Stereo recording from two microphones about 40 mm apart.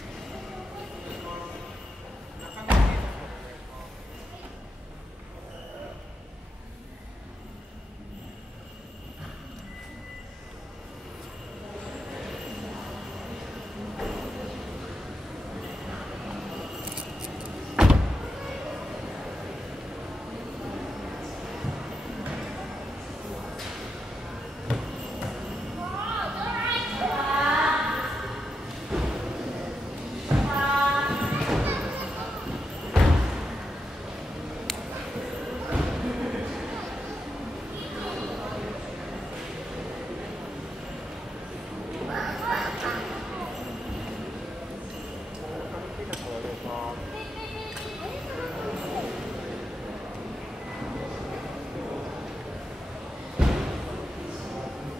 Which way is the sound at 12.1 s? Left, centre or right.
Centre.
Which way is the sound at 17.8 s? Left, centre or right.
Right.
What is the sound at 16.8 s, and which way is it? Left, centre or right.
Scissors, right.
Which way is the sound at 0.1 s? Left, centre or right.
Centre.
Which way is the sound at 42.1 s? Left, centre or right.
Centre.